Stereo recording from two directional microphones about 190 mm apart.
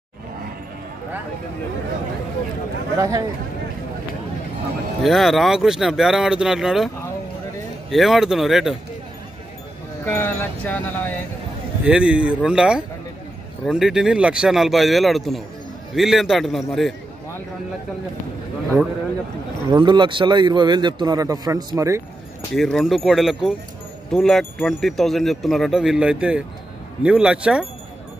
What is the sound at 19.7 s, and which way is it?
A man's voice, 25° right (ahead or behind).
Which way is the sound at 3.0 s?
15° right (ahead or behind).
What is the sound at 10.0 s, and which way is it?
Speech, 10° left (ahead or behind).